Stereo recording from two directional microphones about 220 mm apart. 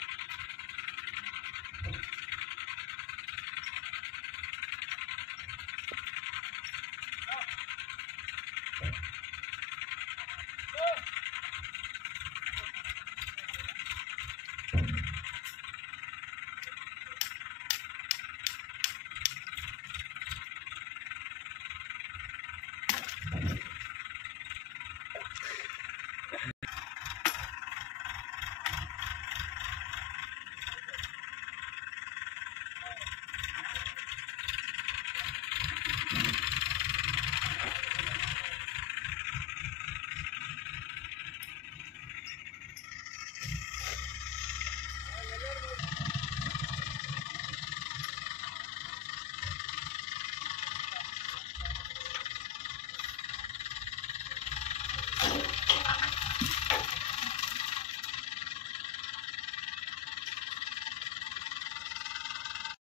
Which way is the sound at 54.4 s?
30° left (ahead or behind).